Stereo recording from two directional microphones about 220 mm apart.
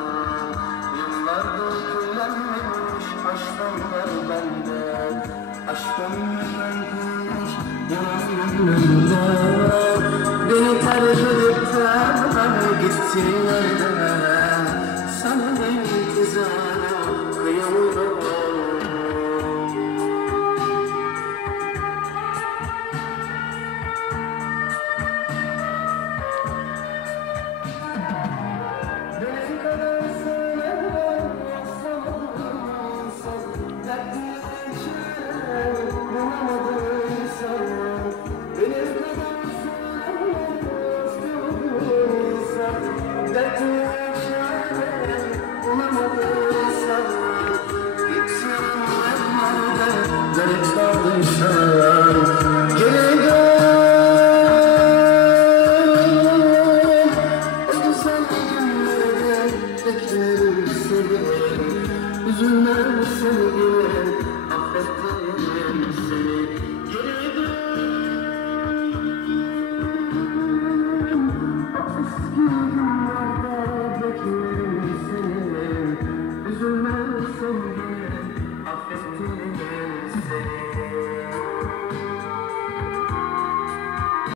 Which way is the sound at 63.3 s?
50° left (ahead or behind).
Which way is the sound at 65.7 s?
30° left (ahead or behind).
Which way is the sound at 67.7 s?
25° left (ahead or behind).